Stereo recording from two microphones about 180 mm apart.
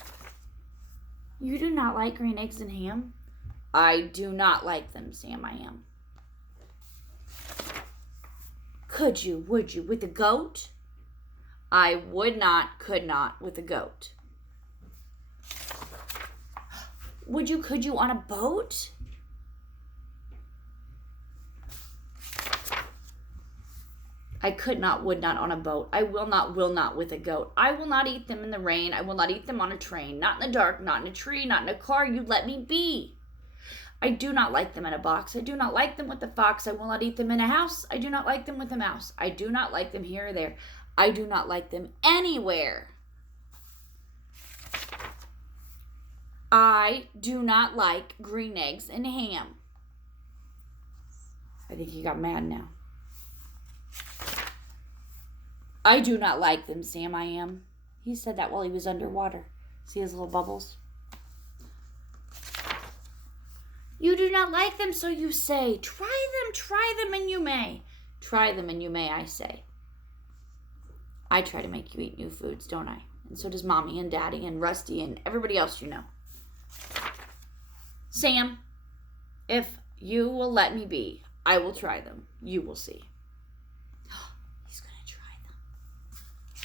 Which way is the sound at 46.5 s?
25° right (ahead or behind).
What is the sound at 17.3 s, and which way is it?
Speech, 25° right (ahead or behind).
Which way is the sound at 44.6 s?
10° left (ahead or behind).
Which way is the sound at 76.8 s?
5° left (ahead or behind).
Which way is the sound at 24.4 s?
25° right (ahead or behind).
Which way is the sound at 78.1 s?
25° right (ahead or behind).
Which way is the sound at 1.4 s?
20° right (ahead or behind).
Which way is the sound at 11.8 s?
25° right (ahead or behind).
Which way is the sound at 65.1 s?
25° right (ahead or behind).